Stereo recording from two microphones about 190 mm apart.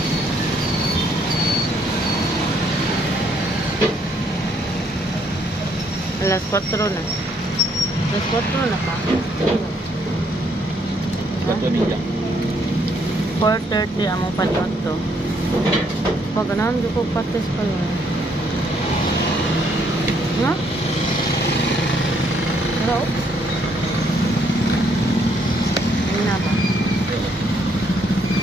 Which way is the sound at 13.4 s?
20° left (ahead or behind).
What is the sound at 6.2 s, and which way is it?
Speech, 15° left (ahead or behind).